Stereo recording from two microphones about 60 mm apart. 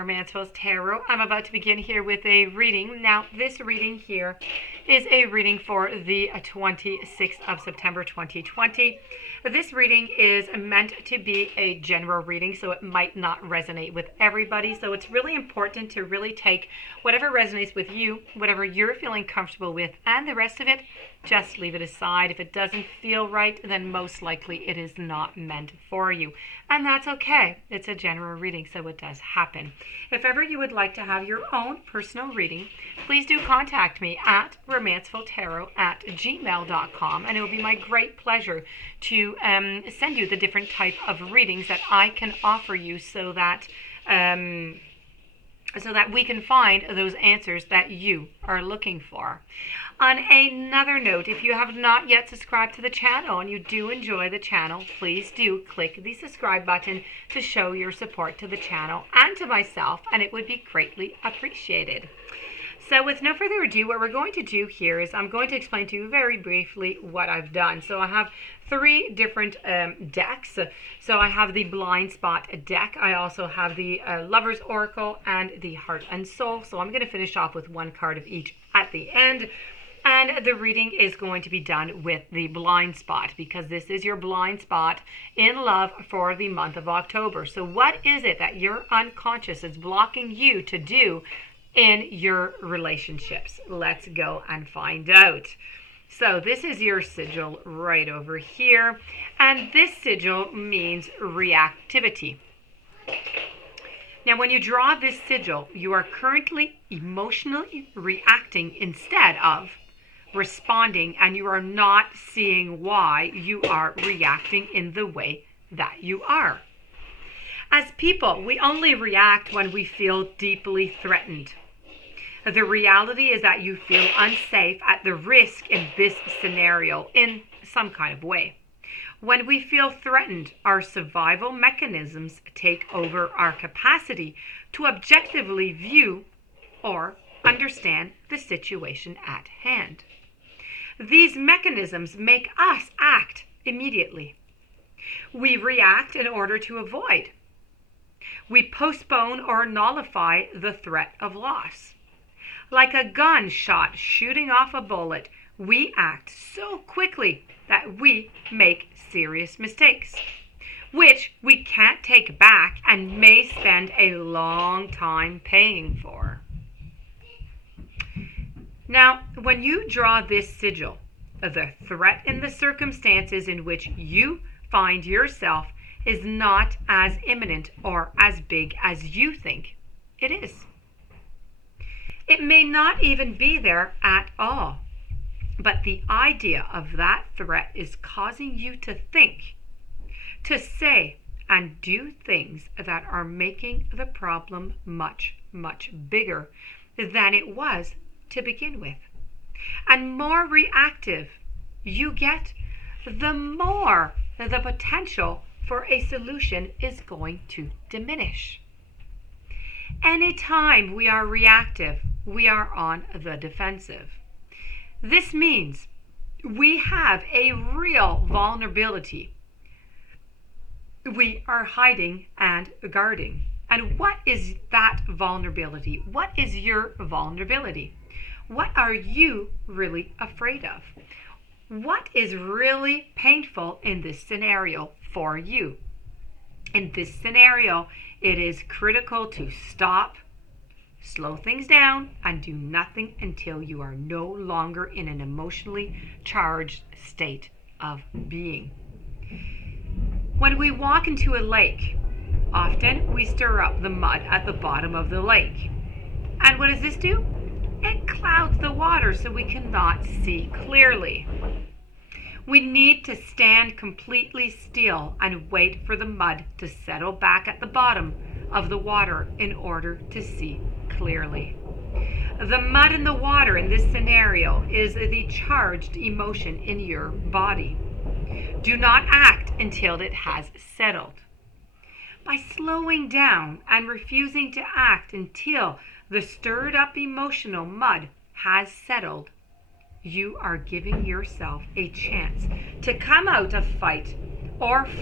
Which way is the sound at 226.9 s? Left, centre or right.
Right.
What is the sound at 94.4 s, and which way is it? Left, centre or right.
A woman's voice, right.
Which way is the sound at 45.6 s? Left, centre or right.
Right.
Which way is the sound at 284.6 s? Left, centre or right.
Right.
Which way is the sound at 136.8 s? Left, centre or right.
Right.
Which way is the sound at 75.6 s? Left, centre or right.
Right.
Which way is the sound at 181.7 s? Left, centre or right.
Right.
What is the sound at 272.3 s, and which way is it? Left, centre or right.
A woman's voice, right.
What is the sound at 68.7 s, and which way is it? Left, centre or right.
A woman's voice, right.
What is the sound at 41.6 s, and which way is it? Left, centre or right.
A woman's voice, right.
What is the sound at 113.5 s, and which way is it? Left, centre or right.
A woman's voice, right.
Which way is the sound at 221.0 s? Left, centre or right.
Right.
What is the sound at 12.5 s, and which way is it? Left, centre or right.
A woman's voice, right.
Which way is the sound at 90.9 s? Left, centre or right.
Right.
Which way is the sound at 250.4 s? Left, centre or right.
Right.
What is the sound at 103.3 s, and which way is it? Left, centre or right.
Speech, right.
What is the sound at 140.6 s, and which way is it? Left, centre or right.
Speech, right.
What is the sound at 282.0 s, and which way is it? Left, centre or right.
A woman's voice, right.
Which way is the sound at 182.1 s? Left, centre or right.
Right.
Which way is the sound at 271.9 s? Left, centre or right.
Right.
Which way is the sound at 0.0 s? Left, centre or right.
Right.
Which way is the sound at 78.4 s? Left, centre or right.
Right.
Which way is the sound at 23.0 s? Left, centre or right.
Right.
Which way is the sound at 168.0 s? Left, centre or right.
Right.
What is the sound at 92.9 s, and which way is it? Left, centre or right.
Speech, right.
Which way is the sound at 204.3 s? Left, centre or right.
Right.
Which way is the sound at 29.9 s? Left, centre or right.
Right.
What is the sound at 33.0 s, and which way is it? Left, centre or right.
A woman's voice, right.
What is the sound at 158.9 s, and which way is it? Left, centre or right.
Speech, right.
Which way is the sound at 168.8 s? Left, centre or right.
Right.